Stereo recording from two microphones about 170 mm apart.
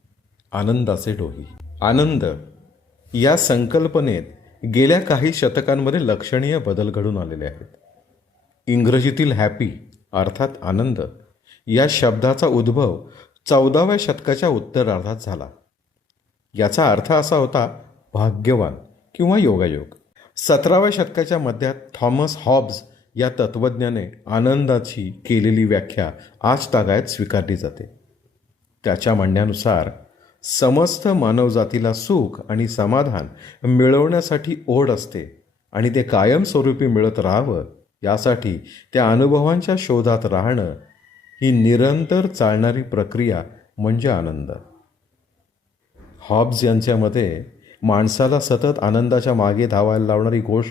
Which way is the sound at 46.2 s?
25° left (ahead or behind).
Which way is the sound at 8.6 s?
15° left (ahead or behind).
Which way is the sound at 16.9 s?
20° left (ahead or behind).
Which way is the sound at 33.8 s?
20° left (ahead or behind).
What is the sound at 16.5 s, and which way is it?
Speech, 20° left (ahead or behind).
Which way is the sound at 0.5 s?
15° left (ahead or behind).